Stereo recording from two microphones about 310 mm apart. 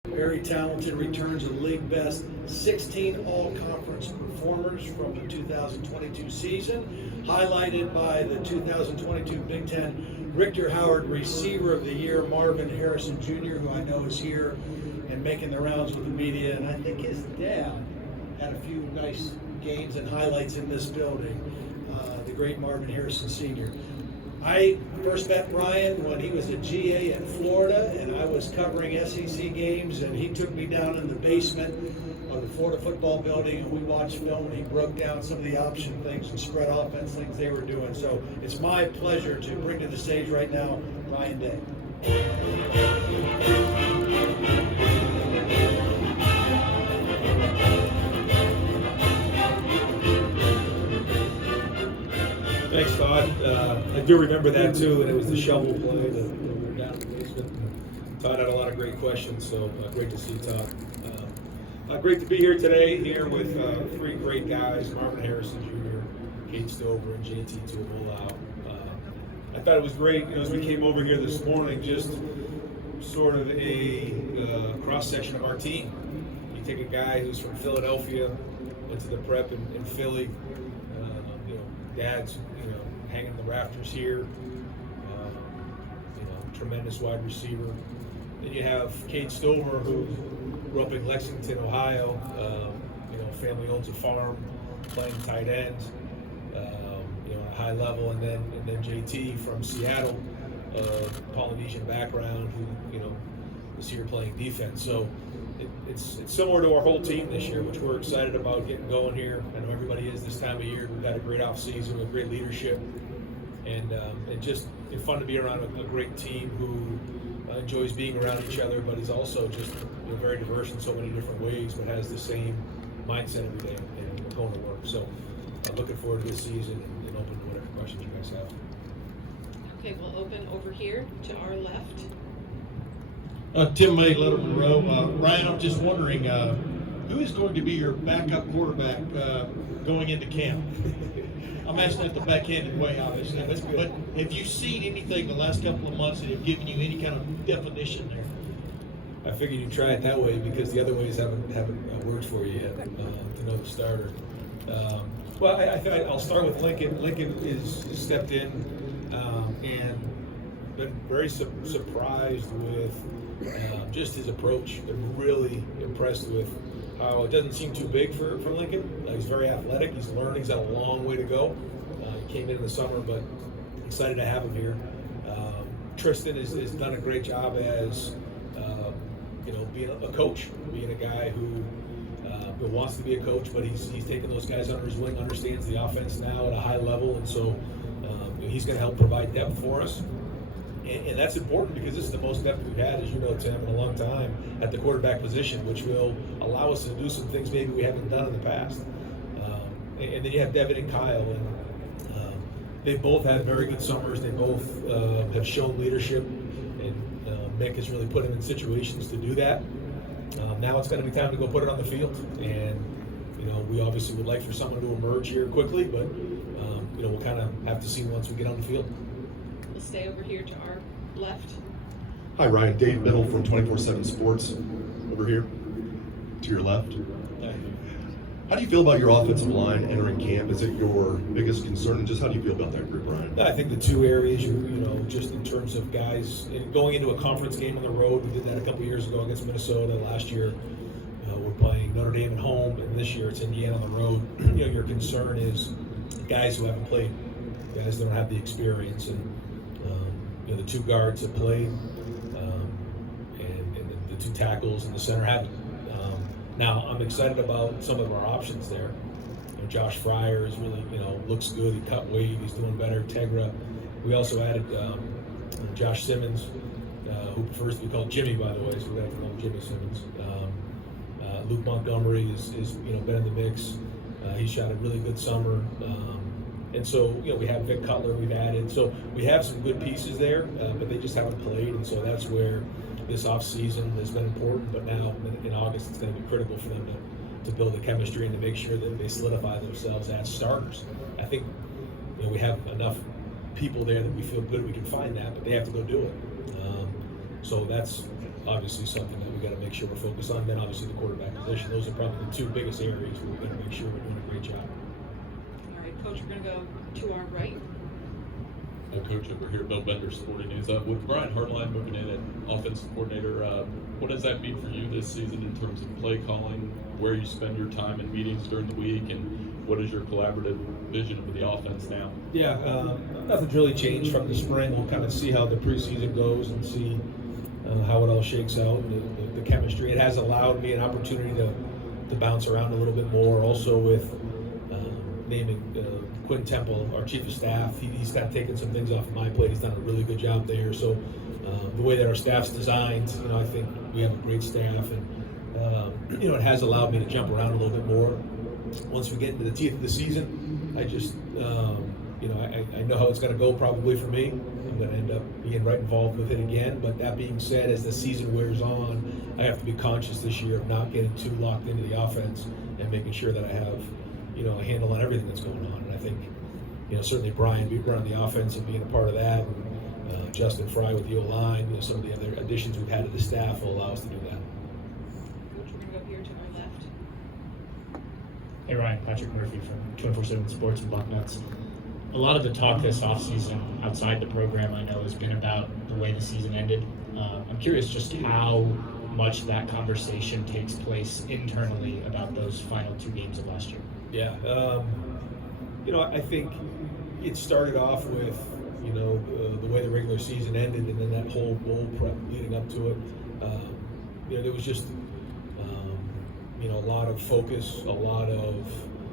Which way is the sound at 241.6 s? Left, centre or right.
Left.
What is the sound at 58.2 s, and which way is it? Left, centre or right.
Speech, left.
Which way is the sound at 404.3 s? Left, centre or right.
Left.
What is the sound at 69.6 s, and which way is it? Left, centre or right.
A man's voice, left.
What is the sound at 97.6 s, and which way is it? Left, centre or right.
A man's voice, left.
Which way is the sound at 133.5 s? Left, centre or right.
Left.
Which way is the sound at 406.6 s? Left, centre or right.
Left.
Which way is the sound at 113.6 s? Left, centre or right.
Left.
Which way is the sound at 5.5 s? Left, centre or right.
Left.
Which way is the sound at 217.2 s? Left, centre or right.
Left.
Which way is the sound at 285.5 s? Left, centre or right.
Left.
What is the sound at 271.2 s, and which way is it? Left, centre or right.
A man's voice, left.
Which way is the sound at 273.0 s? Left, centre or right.
Left.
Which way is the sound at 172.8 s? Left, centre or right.
Left.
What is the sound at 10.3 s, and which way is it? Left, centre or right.
A man's voice, left.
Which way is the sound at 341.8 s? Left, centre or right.
Left.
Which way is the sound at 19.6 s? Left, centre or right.
Left.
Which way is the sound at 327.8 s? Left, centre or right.
Left.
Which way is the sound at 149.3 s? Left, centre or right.
Left.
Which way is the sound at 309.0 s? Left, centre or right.
Left.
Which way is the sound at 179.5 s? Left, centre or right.
Left.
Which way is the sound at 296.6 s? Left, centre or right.
Left.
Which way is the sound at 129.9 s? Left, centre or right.
Left.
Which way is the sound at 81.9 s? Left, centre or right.
Left.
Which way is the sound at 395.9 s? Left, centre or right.
Left.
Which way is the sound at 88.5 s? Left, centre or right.
Left.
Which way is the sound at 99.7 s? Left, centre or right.
Left.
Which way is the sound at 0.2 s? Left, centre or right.
Left.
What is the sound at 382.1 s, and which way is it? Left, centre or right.
A man's voice, left.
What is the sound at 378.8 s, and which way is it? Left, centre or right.
A man's voice, left.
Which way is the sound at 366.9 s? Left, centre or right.
Left.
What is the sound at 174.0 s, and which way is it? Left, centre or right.
A man's voice, left.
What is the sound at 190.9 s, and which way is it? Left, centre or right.
A man's voice, left.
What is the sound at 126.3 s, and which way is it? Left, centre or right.
A man's voice, left.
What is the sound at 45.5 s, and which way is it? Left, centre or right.
Music, left.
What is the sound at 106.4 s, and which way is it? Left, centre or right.
A man's voice, left.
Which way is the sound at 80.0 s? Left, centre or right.
Left.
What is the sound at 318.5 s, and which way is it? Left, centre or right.
A man's voice, left.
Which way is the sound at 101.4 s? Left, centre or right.
Left.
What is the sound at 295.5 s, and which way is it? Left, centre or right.
A man's voice, left.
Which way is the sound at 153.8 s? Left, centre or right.
Left.